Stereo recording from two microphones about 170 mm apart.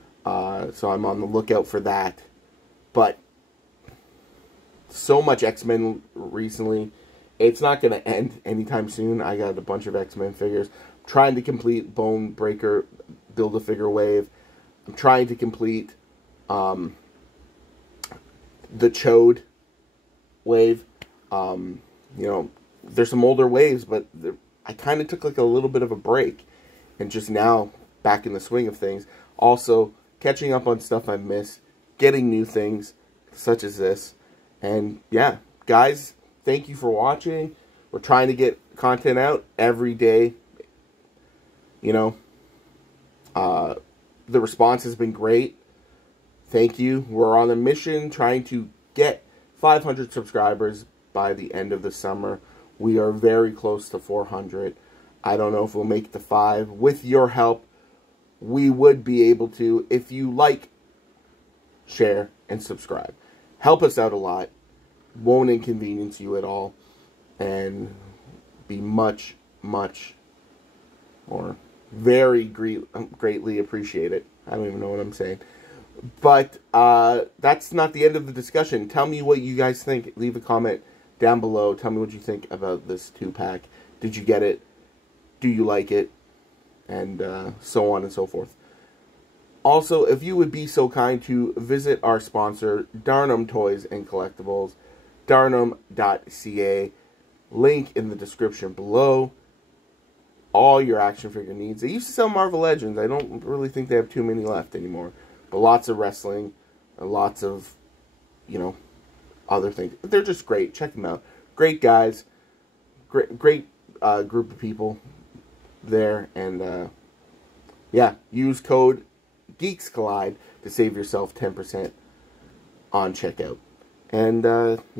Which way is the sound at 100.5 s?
20° left (ahead or behind).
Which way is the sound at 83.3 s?
20° left (ahead or behind).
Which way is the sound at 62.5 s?
20° left (ahead or behind).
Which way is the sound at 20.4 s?
35° left (ahead or behind).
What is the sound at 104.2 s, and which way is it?
Speech, 15° left (ahead or behind).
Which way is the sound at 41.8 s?
15° left (ahead or behind).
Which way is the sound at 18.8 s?
20° left (ahead or behind).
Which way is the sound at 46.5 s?
25° left (ahead or behind).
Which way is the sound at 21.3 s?
20° left (ahead or behind).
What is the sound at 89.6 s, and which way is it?
Speech, 20° left (ahead or behind).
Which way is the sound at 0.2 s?
20° left (ahead or behind).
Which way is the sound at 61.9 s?
20° left (ahead or behind).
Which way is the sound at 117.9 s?
20° left (ahead or behind).